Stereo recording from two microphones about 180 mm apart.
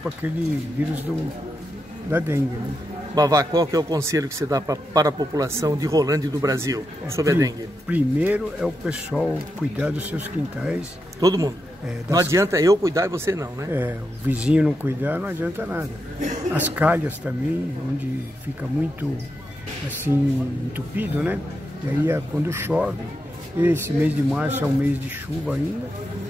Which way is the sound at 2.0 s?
10° right (ahead or behind).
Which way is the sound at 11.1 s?
20° right (ahead or behind).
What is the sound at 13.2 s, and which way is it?
Speech, 15° right (ahead or behind).